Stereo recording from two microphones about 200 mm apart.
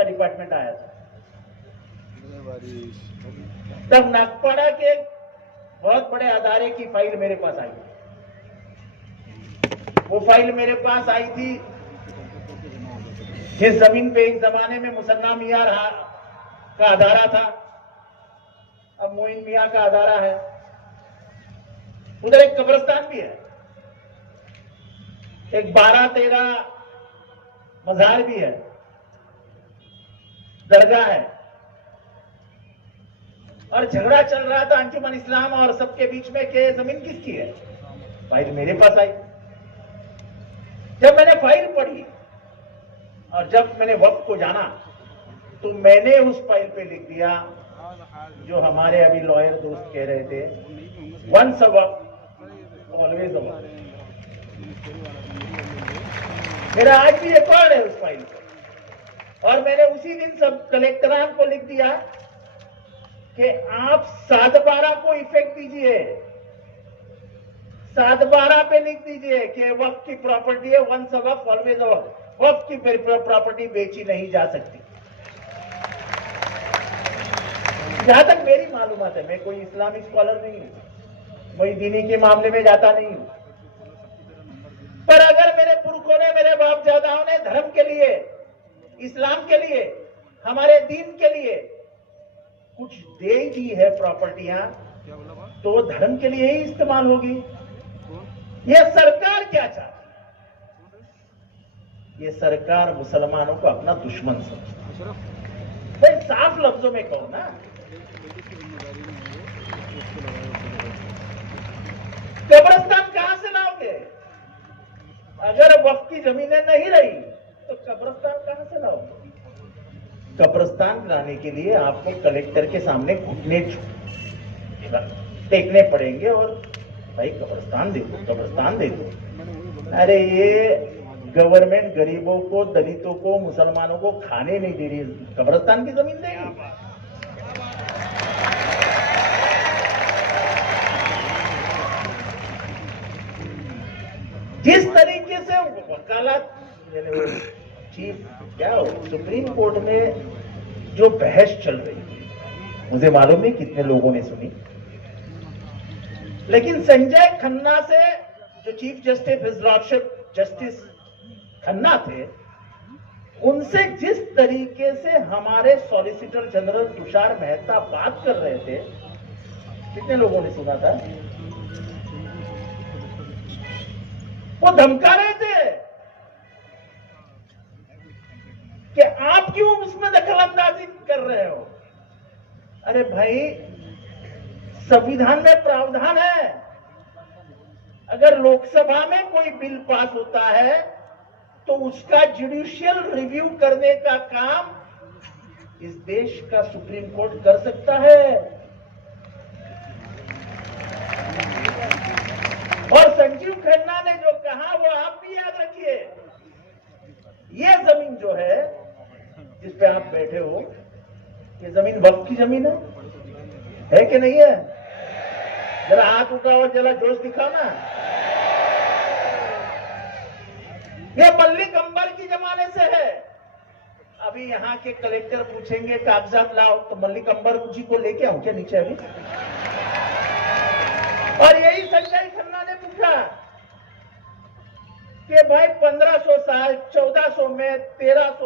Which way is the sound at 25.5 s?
45° right (ahead or behind).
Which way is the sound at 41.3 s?
50° right (ahead or behind).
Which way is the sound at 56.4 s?
50° right (ahead or behind).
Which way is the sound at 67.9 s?
50° right (ahead or behind).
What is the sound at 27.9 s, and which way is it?
A man's voice, 50° right (ahead or behind).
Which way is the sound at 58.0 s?
50° right (ahead or behind).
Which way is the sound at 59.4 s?
50° right (ahead or behind).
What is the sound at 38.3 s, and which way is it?
A man's voice, 50° right (ahead or behind).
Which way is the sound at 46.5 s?
50° right (ahead or behind).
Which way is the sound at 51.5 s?
50° right (ahead or behind).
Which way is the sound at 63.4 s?
50° right (ahead or behind).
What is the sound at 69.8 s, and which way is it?
A man's voice, 50° right (ahead or behind).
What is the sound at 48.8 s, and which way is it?
A man's voice, 50° right (ahead or behind).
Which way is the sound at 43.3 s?
50° right (ahead or behind).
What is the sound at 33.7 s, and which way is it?
A man's voice, 50° right (ahead or behind).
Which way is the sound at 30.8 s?
50° right (ahead or behind).